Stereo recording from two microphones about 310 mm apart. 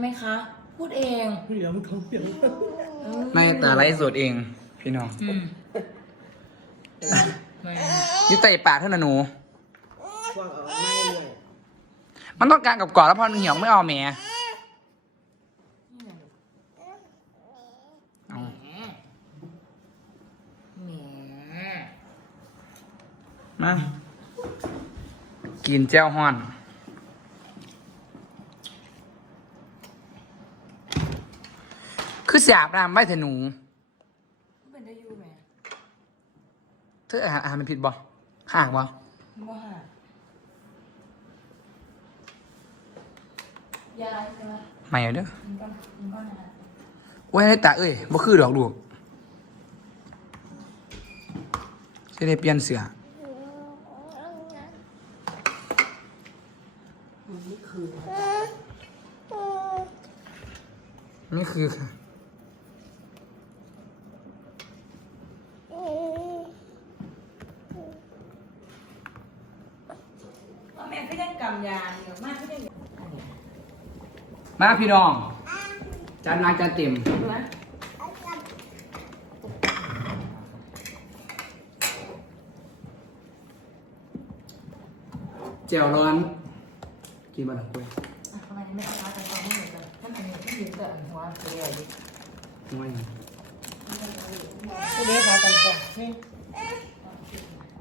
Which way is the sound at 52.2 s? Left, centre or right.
Centre.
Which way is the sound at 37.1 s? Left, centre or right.
Centre.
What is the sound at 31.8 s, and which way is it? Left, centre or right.
A woman's voice, centre.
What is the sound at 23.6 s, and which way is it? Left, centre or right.
A man's voice, centre.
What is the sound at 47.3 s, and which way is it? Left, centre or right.
A man's voice, centre.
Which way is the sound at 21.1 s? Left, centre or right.
Left.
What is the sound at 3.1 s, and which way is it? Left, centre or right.
Speech, centre.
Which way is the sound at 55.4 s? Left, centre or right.
Centre.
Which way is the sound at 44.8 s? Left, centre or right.
Centre.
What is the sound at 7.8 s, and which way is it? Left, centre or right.
Speech, left.